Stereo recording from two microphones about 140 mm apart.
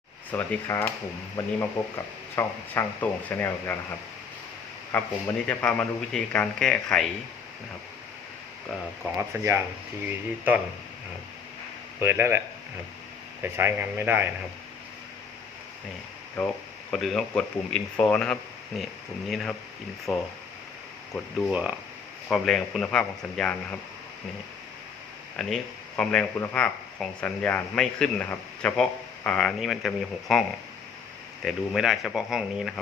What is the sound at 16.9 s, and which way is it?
Speech, 5° left (ahead or behind).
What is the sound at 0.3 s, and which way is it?
Speech, 10° left (ahead or behind).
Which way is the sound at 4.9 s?
10° left (ahead or behind).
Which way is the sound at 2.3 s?
15° left (ahead or behind).